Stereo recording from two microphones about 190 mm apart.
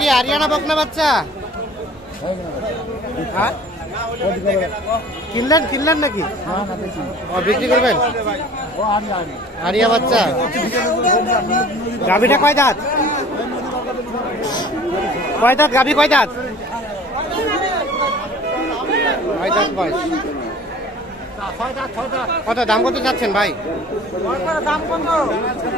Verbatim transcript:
हरियाणा बकना बच्चा किनलेन किनलेन नाकि बिक्री करबेन आरिया बच्चा गाभीटा कय दाँत कय दाँत गाभी कय दाँत कय दाँत बयस কত দাম কত যাচ্ছেন ভাই?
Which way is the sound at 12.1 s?
10° left (ahead or behind).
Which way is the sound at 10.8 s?
45° left (ahead or behind).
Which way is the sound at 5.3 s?
20° left (ahead or behind).